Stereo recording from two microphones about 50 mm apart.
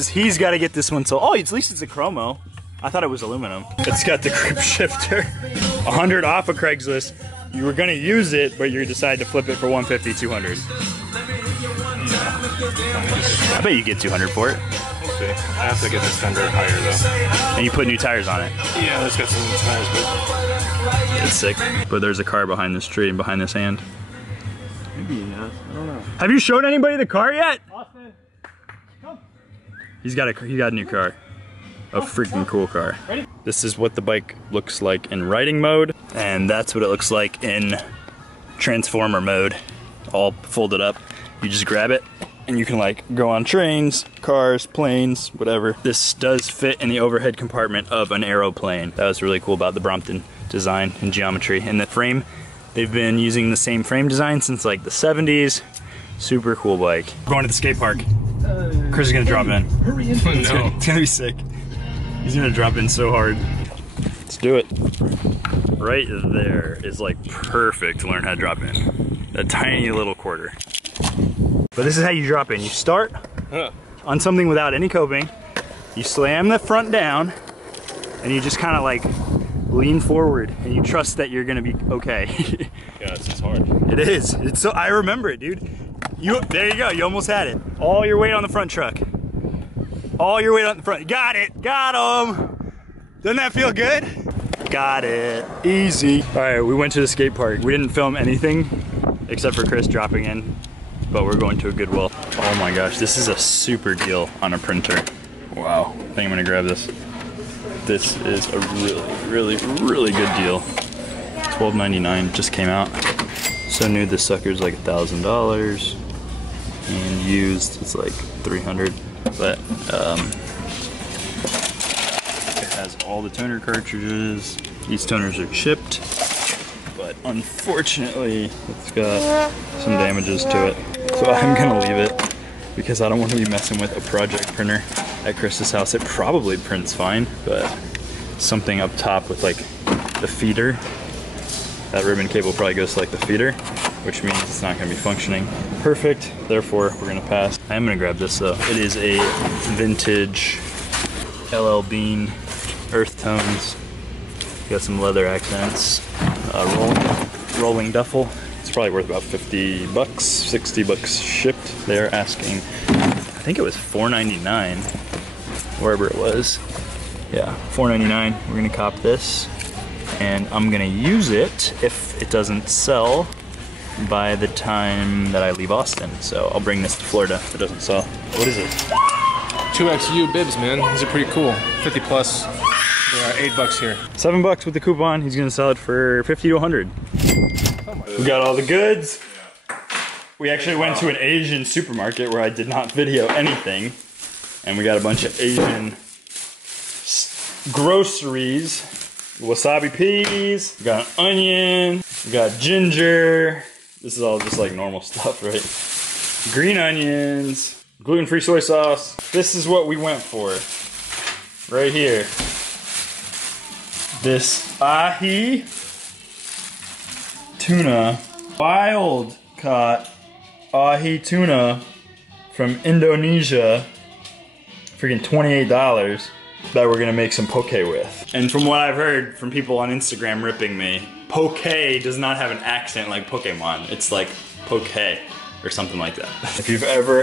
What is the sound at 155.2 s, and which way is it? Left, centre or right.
Speech, centre.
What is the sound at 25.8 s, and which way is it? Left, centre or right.
Speech, centre.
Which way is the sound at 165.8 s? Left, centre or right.
Right.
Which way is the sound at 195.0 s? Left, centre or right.
Right.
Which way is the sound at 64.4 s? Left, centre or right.
Centre.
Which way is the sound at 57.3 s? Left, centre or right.
Right.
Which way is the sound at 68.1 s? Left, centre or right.
Left.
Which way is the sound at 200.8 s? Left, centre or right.
Centre.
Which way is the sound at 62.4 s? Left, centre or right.
Centre.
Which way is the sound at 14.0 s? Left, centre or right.
Centre.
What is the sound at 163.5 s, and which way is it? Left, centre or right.
Speech, right.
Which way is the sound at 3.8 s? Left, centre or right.
Centre.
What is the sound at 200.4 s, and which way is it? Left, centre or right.
Speech, centre.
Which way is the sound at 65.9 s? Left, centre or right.
Centre.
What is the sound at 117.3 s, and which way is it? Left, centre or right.
Speech, centre.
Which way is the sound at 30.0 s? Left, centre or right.
Centre.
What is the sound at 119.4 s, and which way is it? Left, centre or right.
Speech, centre.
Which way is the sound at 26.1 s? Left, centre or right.
Centre.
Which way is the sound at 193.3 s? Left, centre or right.
Centre.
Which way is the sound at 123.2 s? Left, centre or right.
Centre.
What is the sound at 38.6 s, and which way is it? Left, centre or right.
Speech, centre.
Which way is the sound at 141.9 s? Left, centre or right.
Centre.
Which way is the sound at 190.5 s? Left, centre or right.
Centre.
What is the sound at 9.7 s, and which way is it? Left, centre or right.
Speech, centre.